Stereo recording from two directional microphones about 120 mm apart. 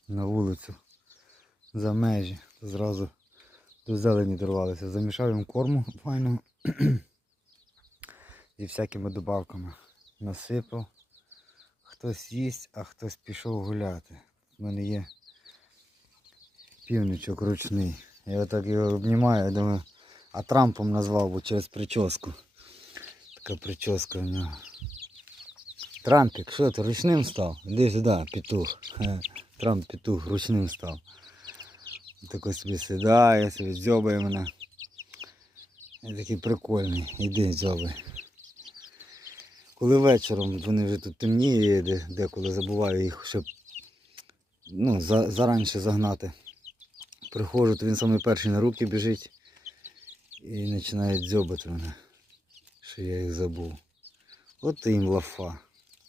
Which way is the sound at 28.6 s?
35° right (ahead or behind).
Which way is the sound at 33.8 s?
20° right (ahead or behind).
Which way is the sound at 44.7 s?
40° right (ahead or behind).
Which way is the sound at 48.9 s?
35° right (ahead or behind).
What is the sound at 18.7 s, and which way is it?
Speech, 30° right (ahead or behind).